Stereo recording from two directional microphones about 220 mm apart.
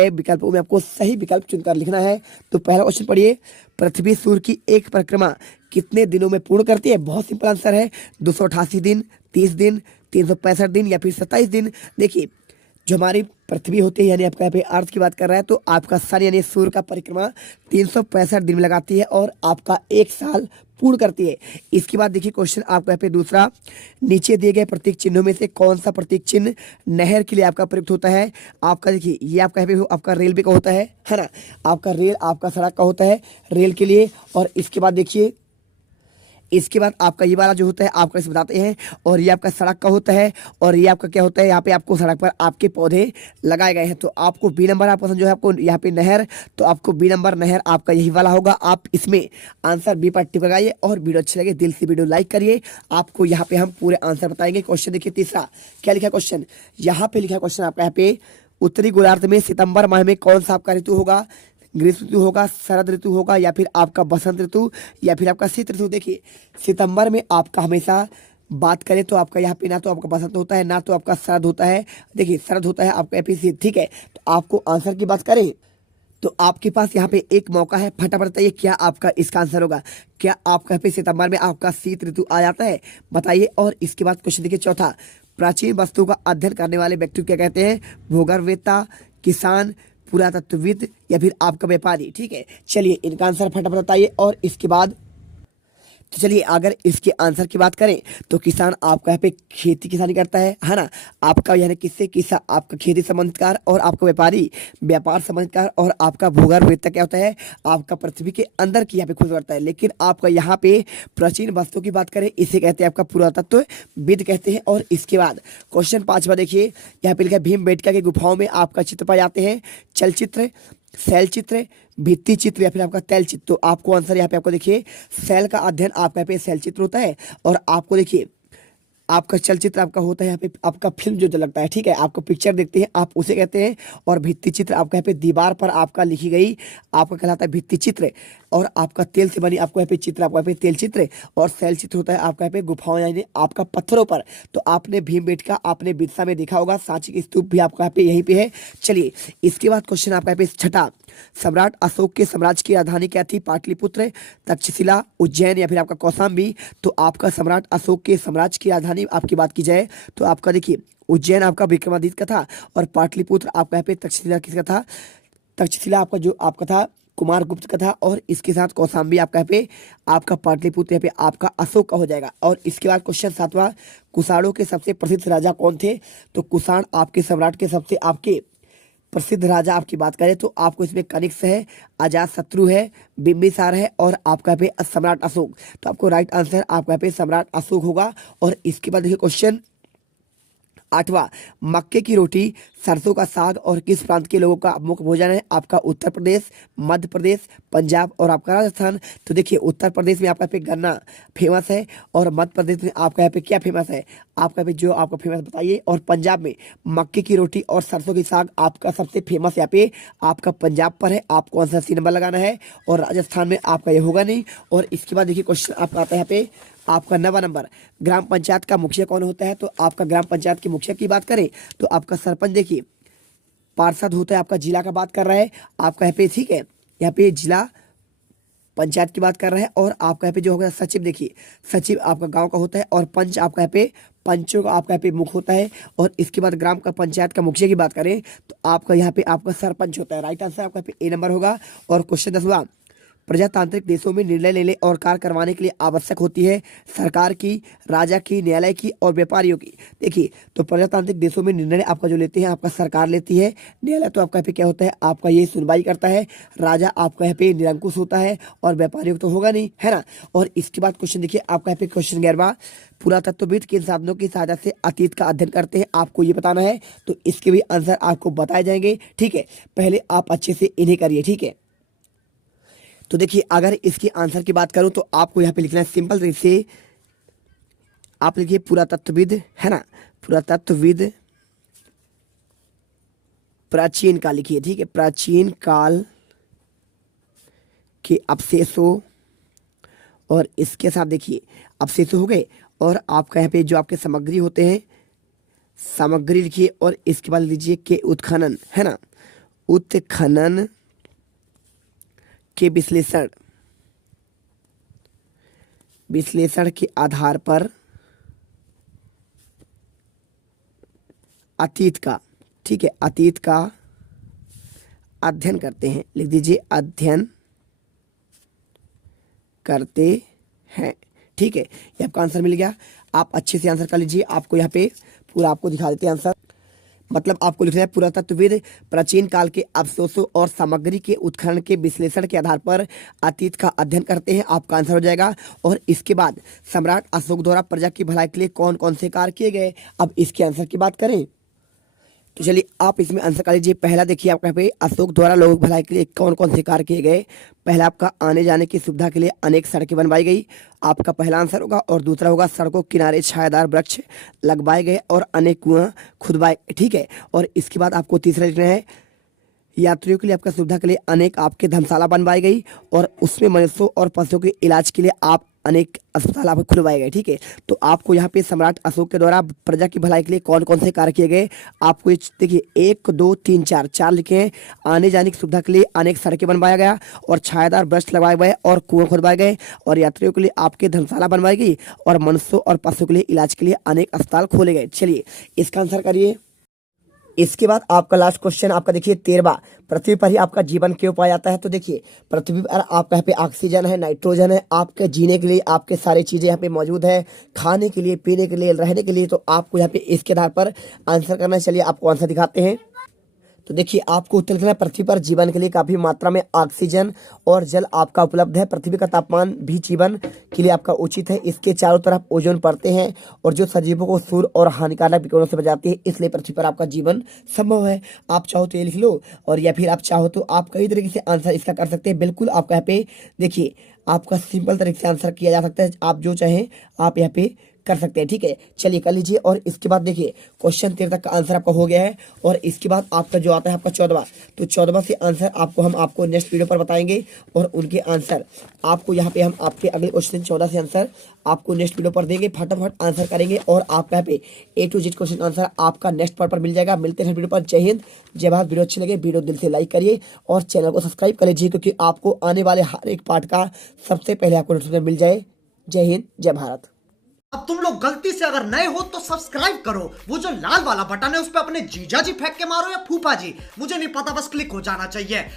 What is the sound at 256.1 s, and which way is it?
Speech, 35° right (ahead or behind).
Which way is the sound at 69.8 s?
40° right (ahead or behind).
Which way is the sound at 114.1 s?
40° right (ahead or behind).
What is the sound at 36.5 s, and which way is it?
Speech, 40° right (ahead or behind).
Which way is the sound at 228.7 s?
40° right (ahead or behind).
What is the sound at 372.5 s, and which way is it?
Speech, 50° right (ahead or behind).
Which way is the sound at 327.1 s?
30° right (ahead or behind).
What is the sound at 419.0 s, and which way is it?
Speech, 30° right (ahead or behind).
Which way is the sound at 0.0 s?
40° right (ahead or behind).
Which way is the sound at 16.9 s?
30° right (ahead or behind).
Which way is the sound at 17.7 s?
45° right (ahead or behind).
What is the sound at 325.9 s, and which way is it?
Speech, 20° right (ahead or behind).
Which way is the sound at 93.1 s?
30° right (ahead or behind).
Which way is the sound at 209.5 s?
35° right (ahead or behind).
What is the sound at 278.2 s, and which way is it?
Speech, 55° right (ahead or behind).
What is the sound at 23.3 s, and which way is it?
Speech, 50° right (ahead or behind).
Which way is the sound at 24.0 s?
40° right (ahead or behind).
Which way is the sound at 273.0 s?
50° right (ahead or behind).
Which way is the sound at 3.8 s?
45° right (ahead or behind).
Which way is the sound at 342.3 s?
40° right (ahead or behind).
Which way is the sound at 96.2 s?
45° right (ahead or behind).